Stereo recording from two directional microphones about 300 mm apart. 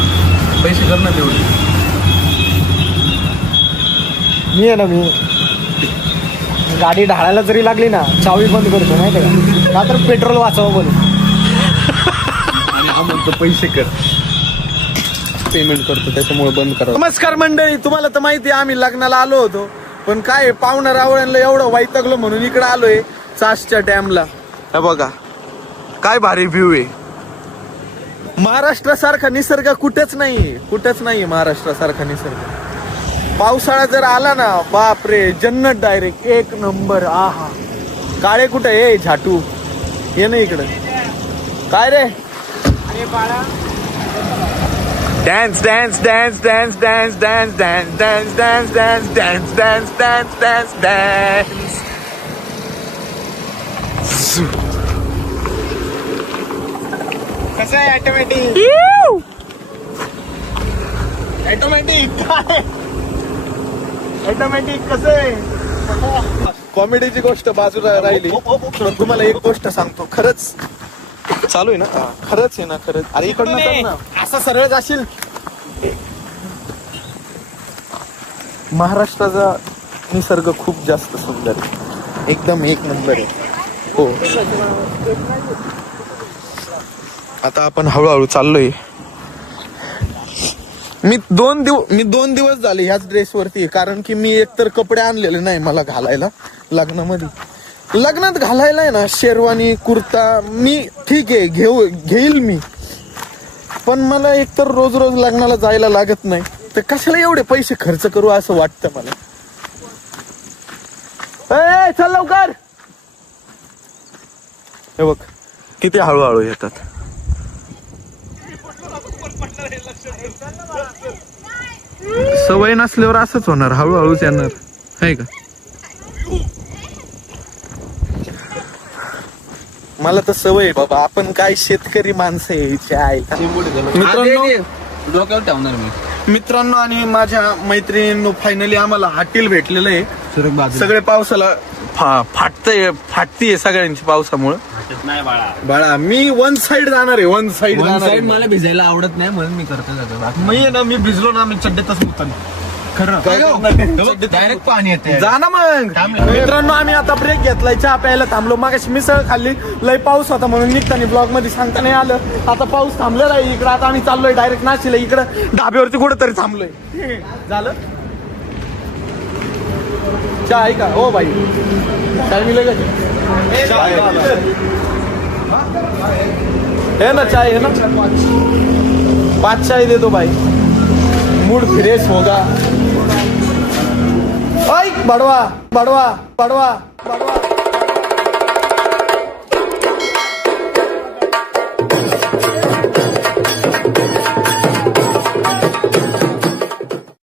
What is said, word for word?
पैसे कर ना तेवढे. मी आहे ना मी गाडी ढाळायला जरी लागली ना चावी बंद करतो माहिती आहे का तर पेट्रोल वाचावं बोलू. आणि हा म्हणतो पैसे कर पेमेंट करतो त्याच्यामुळे बंद करा. नमस्कार मंडळी, तुम्हाला तर माहिती आहे आम्ही लग्नाला आलो होतो पण काय पाहुणा रावळ्यांना एवढं वैतागलो म्हणून इकडे आलोय चासच्या डॅमला. हे बघा काय भारी व्ह्यू आहे. महाराष्ट्रासारखा निसर्ग कुठेच नाही कुठेच नाही महाराष्ट्रासारखा निसर्ग. पावसाळा जर आला ना बापरे जन्नत डायरेक्ट एक नंबर. आहा काळे कुठे आहे झाटू ये ना इकडं. काय रे dance dance dance dance dance dance dance dance dance dance dance dance dance dance dance. कसं आहे ऑटोमॅटिक ऑटोमॅटिक काय ऑटोमॅटिक कसं आहे. कॉमेडीची गोष्ट बाजूला राहिली पण तुम्हाला एक गोष्ट सांगतो खरंच चालू आहे ना खरंच आहे ना खरंच. अरे इकडनं ना असं सरळ जाशील महाराष्ट्राचा निसर्ग खूप जास्त सुंदर आहे एकदम एक नंबर आहे. हो आता आपण हळूहळू चाललोय. मी दोन दिवस मी दोन दिवस झाले ह्याच ड्रेसवरती कारण की मी एकतर कपडे आणलेले नाही मला घालायला लग्नामध्ये. लग्नात घालायला आहे ना शेरवानी कुर्ता मी ठीक आहे घेऊ घेईल मी पण मला एकतर रोज रोज लग्नाला जायला लागत नाही तर कशाला एवढे पैसे खर्च करू असं वाटतं मला. ए चल लवकर. हे बघ किती हळूहळू येतात. सवय नसल्यावर असंच होणार हळूहळूच येणार आहे का. मला तर सवय आहे बाबा आपण काय शेतकरी माणसं यायच्या. मित्रांनो डोक्यावर ठेवणार मी. मित्रांनो आणि माझ्या मैत्रिणींनो फायनली आम्हाला हॉटेल भेटलेलं आहे. सगळे पावसाला फाटतय फाटतीये सगळ्यांची पावसामुळे. नाही बाळा बाळा मी वन साइड जाणार आहे वन साइड वन साइड मला भिजायला आवडत नाही म्हणून मी करतो जातो. मी ना मी भिजलो ना मी चड्ड्यातच मुताना खरं डायरेक्ट पाणी येते जा ना मग. मित्रांनो आम्ही आता ब्रेक घेतलाय चहा प्यायला थांबलो. मागाशी मिसळ खाल्ली लय पाऊस होता म्हणून निघताना ब्लॉग मध्ये सांगता नाही आलं. आता पाऊस थांबलेला आहे इकडं. आता आम्ही चाललोय डायरेक्ट नाशिकला. इकडं ढाब्यावरती कुठेतरी थांबलोय. झालं चहा आहे का हो बाई काय मिळेल है ना चाय है ना पाँच चाय दे दो भाई मूड फ्रेश होगा. ओए बड़वा बड़वा बड़वा बड़वा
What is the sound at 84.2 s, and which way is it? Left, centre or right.
Speech, right.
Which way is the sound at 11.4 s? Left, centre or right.
Centre.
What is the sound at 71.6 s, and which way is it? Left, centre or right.
Speech, left.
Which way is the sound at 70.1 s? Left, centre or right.
Centre.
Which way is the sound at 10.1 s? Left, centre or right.
Centre.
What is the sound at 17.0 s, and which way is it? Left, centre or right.
A man's voice, centre.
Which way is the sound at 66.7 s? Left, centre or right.
Centre.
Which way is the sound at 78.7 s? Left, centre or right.
Centre.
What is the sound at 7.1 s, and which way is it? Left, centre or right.
A man's voice, centre.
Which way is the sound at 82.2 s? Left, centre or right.
Centre.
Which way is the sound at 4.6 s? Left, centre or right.
Centre.